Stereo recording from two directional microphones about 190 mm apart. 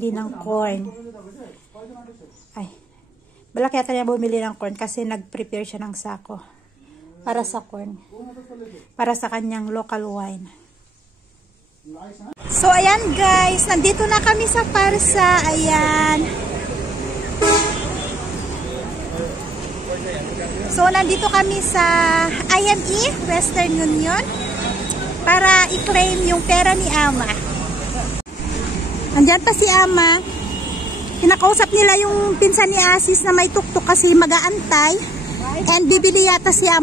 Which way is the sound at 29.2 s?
15° left (ahead or behind).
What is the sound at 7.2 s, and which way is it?
A woman's voice, 5° right (ahead or behind).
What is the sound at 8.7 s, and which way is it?
A woman's voice, 10° left (ahead or behind).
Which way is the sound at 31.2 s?
15° left (ahead or behind).